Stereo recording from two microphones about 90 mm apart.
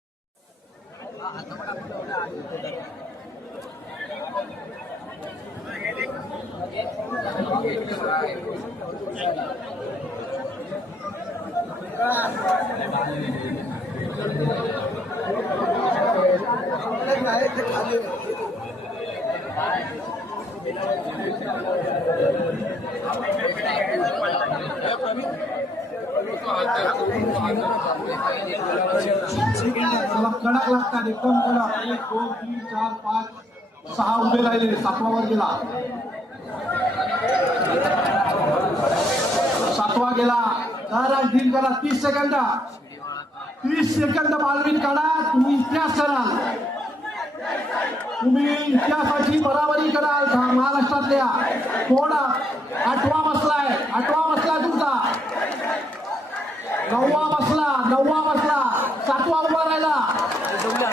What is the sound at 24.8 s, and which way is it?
Speech, 90° left.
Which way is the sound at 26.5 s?
Centre (ahead or behind).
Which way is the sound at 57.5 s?
5° right (ahead or behind).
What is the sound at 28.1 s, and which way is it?
Speech, 35° left (ahead or behind).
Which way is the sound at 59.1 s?
5° right (ahead or behind).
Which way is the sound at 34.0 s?
Centre (ahead or behind).